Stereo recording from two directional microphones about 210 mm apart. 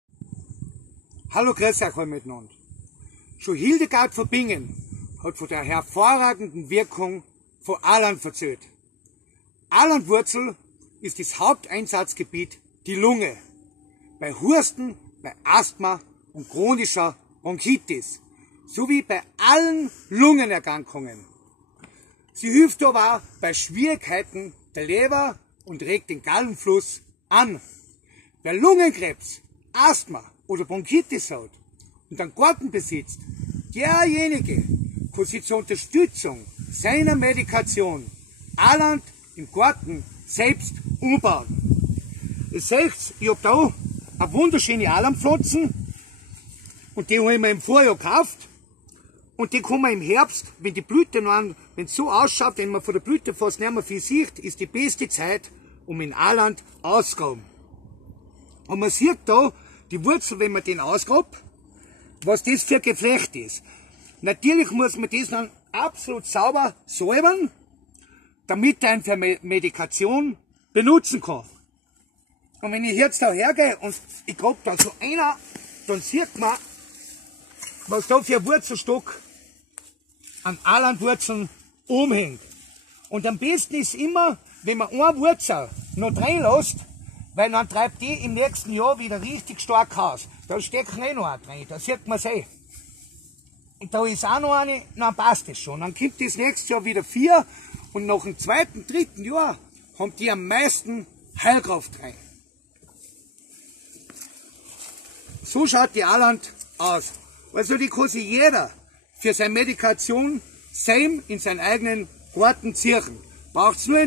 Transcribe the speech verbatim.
Hallo, grüß euch miteinander. Schon Hildegard von Bingen hat von der hervorragenden Wirkung von Alan erzählt. Alanwurzel ist das Haupteinsatzgebiet die Lunge. Bei Husten, bei Asthma und chronischer Bronchitis, sowie bei allen Lungenerkrankungen. Sie hilft aber auch bei Schwierigkeiten der Leber und regt den Gallenfluss an. Wer Lungenkrebs, Asthma oder Bronchitis hat und einen Garten besitzt, derjenige kann sich zur Unterstützung seiner Medikation Alan im Garten selbst umbauen. Ihr seht, ich habe da eine wunderschöne Alanpflanzen und die habe ich mir im Vorjahr gekauft und die kann man im Herbst, wenn die Blüte noch an, wenn es so ausschaut, wenn man von der Blüte fast nicht mehr viel sieht, ist die beste Zeit, um in Alan auszugraben. Und man sieht da die Wurzel, wenn man den ausgrabt, was das für ein Geflecht ist. Natürlich muss man das dann absolut sauber säubern, damit er ihn für Medikation benutzen kann. Und wenn ich jetzt da hergehe und ich grab da so einer, dann sieht man, was da für ein Wurzelstock an Alanwurzeln umhängt. Und am besten ist immer, wenn man eine Wurzel noch drin lässt, weil dann treibt die im nächsten Jahr wieder richtig stark aus. Da steckt eh noch eine drin, da sieht man es eh. Und da ist auch noch eine, dann passt es schon. Dann kommt das nächste Jahr wieder vier und nach dem zweiten, dritten Jahr haben die am meisten Heilkraft rein. So schaut die Alan aus. Also die kann sich jeder für seine Medikation selber in seinen eigenen Garten ziehen. Braucht's nur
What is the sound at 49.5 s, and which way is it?
Speech, 40° right (ahead or behind).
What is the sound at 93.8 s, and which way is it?
A man's voice, 25° right (ahead or behind).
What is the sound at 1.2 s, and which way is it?
Speech, 50° right (ahead or behind).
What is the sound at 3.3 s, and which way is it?
Speech, 50° right (ahead or behind).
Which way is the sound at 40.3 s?
50° right (ahead or behind).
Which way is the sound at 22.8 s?
55° right (ahead or behind).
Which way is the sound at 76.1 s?
40° right (ahead or behind).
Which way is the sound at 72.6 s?
45° right (ahead or behind).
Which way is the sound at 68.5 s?
40° right (ahead or behind).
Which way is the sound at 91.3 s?
25° right (ahead or behind).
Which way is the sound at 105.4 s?
50° right (ahead or behind).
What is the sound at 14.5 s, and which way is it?
Speech, 50° right (ahead or behind).